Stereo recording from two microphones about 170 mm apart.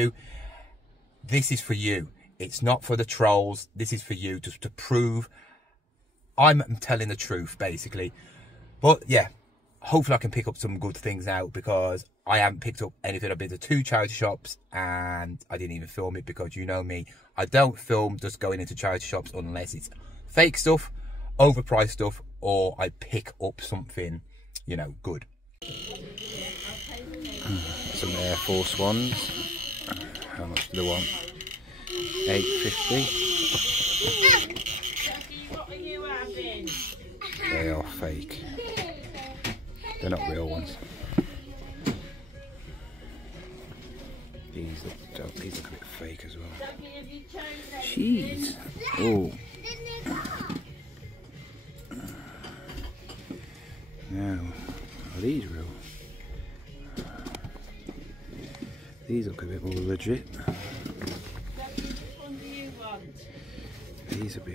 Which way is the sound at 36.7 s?
60° right (ahead or behind).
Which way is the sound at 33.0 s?
45° right (ahead or behind).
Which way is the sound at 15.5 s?
5° left (ahead or behind).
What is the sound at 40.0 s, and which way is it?
Speech, centre (ahead or behind).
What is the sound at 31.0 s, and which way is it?
Mechanisms, 55° right (ahead or behind).